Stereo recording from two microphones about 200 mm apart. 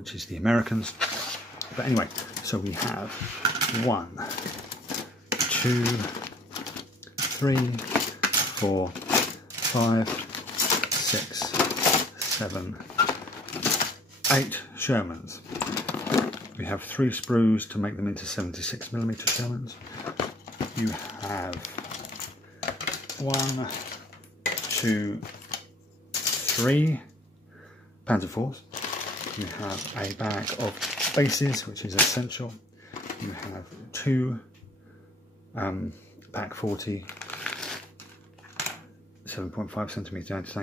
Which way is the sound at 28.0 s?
10° left (ahead or behind).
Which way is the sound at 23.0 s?
15° left (ahead or behind).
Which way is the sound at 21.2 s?
10° left (ahead or behind).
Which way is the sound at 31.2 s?
15° left (ahead or behind).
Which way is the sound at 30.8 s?
Centre (ahead or behind).